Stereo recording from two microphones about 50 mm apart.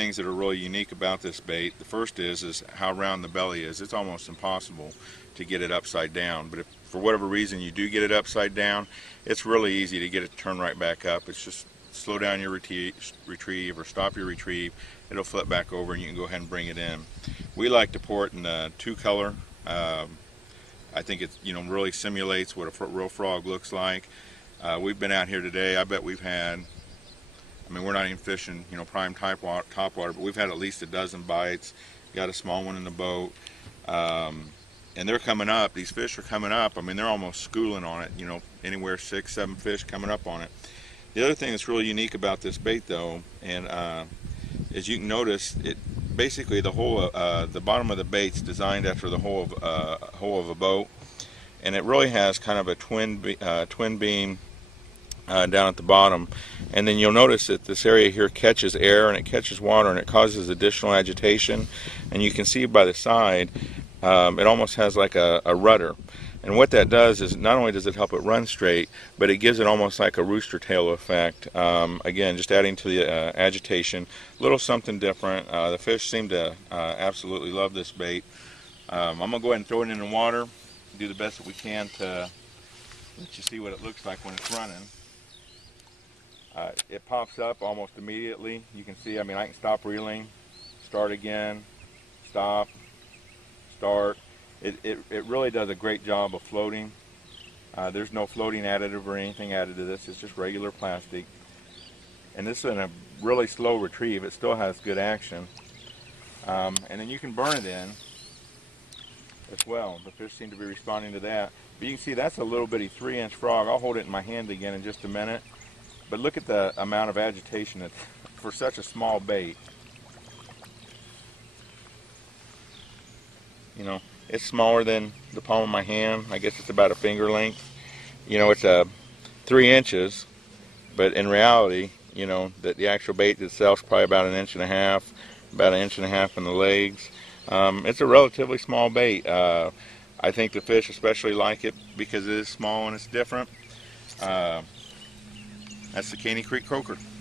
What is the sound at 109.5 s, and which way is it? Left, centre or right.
Speech, left.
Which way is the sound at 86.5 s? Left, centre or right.
Left.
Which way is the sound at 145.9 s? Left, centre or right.
Centre.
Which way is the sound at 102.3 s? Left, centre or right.
Left.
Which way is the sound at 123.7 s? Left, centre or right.
Centre.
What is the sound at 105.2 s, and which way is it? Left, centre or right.
Speech, left.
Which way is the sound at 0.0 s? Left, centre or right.
Centre.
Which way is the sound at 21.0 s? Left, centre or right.
Centre.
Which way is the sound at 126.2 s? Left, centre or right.
Left.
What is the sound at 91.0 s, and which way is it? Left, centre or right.
Speech, left.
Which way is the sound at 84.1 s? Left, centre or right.
Centre.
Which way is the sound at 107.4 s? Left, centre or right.
Left.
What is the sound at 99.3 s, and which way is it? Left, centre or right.
Speech, left.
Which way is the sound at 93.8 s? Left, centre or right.
Left.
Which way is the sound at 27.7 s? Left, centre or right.
Centre.